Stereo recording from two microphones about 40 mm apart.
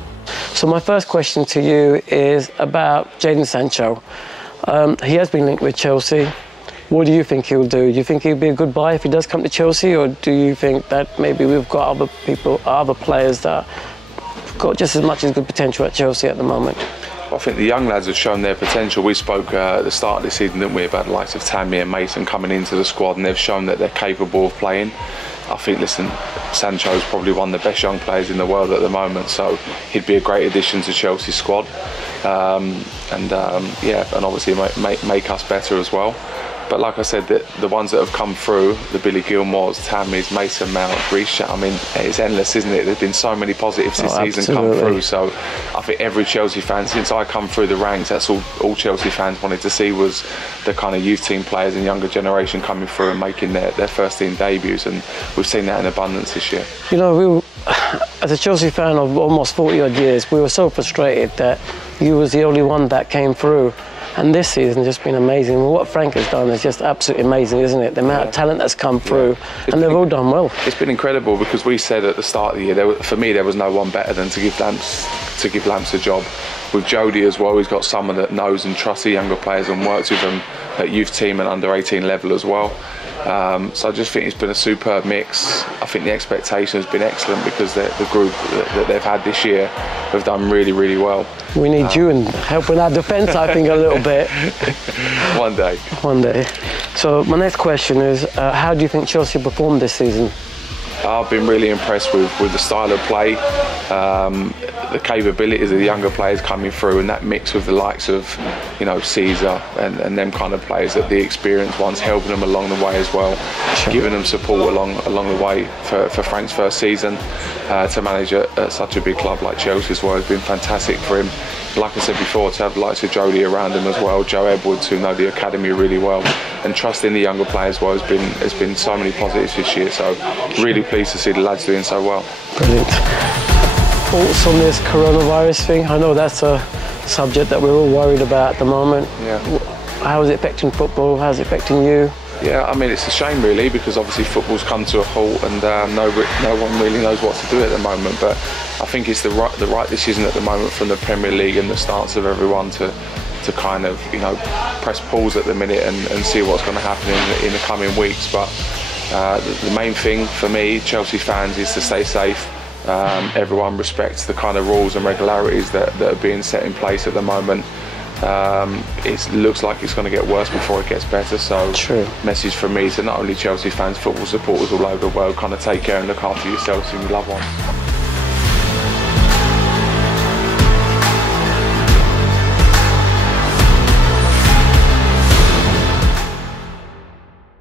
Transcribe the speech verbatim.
So my first question to you is about Jadon Sancho. Um, he has been linked with Chelsea. What do you think he'll do? Do you think he'll be a good buy if he does come to Chelsea, or do you think that maybe we've got other people, other players that have got just as much as good potential at Chelsea at the moment? I think the young lads have shown their potential. We spoke uh, at the start of this season, didn't we, about the likes of Tammy and Mason coming into the squad, and they've shown that they're capable of playing. I think, listen, Sancho's probably one of the best young players in the world at the moment, so he'd be a great addition to Chelsea's squad, um, and um, yeah, and obviously make, make, make us better as well. But like I said, the, the ones that have come through, the Billy Gilmores, Tammys, Mason Mount, Reece, I mean, it's endless, isn't it? There's been so many positives this oh, season come through. So I think every Chelsea fan, since I come through the ranks, that's all, all Chelsea fans wanted to see, was the kind of youth team players and younger generation coming through and making their, their first team debuts. And we've seen that in abundance this year. You know, we were, as a Chelsea fan of almost forty odd years, we were so frustrated that you was the only one that came through. And this season has just been amazing. What Frank has done is just absolutely amazing, isn't it? The amount yeah. of talent that's come through, yeah. and they've all done well. It's been incredible, because we said at the start of the year, there, for me, there was no one better than to give Lamps to give Lamps a job. With Jody as well, he's got someone that knows and trusts the younger players and works with them at youth team and under eighteen level as well. Um, so I just think it's been a superb mix. I think the expectation has been excellent, because the, the group that, that they've had this year have done really, really well. We need um, you and helping our defence, I think, a little bit. One day. One day. So my next question is, uh, how do you think Chelsea performed this season? I've been really impressed with, with the style of play, um, the capabilities of the younger players coming through, and that mix with the likes of, you know, Caesar and, and them kind of players, that the experienced ones, helping them along the way as well, sure. giving them support along along the way for, for Frank's first season. Uh, to manage at, at such a big club like Chelsea as well has been fantastic for him. Like I said before, to have the likes of Jody around him as well, Joe Edwards, who know the academy really well, and trusting the younger players as well, has been has been so many positives this year. So really pleased to see the lads doing so well. Brilliant. Thoughts on this coronavirus thing? I know that's a subject that we're all worried about at the moment. Yeah. How is it affecting football? How's it affecting you? Yeah, I mean, it's a shame really, because obviously football's come to a halt, and um, no, no one really knows what to do at the moment. But I think it's the right, the right decision at the moment from the Premier League and the stance of everyone to, to kind of, you know, press pause at the minute and, and see what's going to happen in the, in the coming weeks. But uh, the, the main thing for me, Chelsea fans, is to stay safe. Um, everyone respects the kind of rules and regularities that, that are being set in place at the moment. Um, it looks like it's going to get worse before it gets better, so True. Message from me to not only Chelsea fans, football supporters all over the world: kind of take care and look after yourselves and your loved ones.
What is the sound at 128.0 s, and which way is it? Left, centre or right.
Speech, centre.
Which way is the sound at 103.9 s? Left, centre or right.
Centre.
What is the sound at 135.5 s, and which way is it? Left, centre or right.
Speech, centre.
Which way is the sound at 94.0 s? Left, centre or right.
Centre.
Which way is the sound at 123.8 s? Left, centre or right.
Centre.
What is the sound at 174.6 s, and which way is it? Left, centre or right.
Speech, centre.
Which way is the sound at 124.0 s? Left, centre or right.
Centre.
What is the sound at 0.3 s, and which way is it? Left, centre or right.
Speech, centre.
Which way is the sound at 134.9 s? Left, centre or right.
Right.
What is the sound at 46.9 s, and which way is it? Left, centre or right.
Speech, centre.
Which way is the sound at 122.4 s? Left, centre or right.
Centre.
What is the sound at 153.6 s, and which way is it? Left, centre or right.
Speech, centre.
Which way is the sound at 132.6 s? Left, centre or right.
Centre.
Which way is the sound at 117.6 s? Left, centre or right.
Centre.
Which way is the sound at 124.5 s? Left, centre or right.
Centre.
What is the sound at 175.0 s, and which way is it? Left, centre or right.
Speech, right.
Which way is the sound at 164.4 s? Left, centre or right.
Right.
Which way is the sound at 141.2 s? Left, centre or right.
Centre.